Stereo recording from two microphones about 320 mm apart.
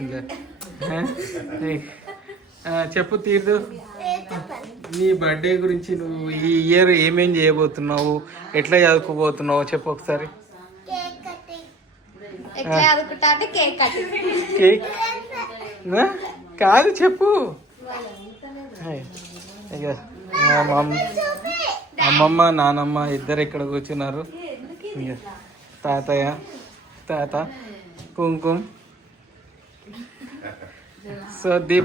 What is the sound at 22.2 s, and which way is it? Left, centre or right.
A man's voice, centre.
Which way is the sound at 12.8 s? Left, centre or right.
Left.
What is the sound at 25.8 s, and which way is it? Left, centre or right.
Speech, centre.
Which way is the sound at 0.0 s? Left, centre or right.
Centre.